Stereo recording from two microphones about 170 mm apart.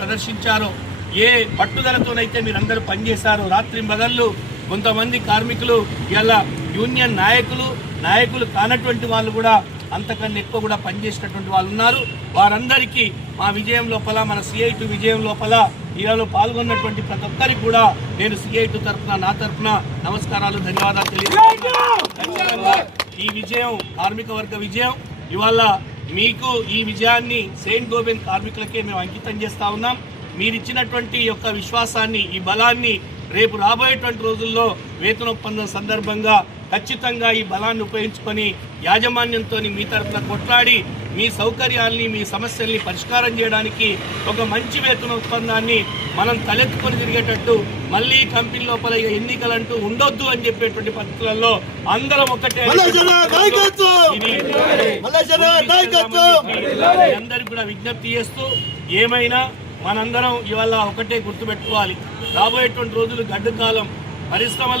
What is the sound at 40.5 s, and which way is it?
A man's voice, 40° left (ahead or behind).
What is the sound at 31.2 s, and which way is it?
A man's voice, 40° left (ahead or behind).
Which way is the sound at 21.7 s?
20° right (ahead or behind).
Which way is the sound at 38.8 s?
40° left (ahead or behind).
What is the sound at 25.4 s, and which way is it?
A man's voice, 40° left (ahead or behind).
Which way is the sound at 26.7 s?
40° left (ahead or behind).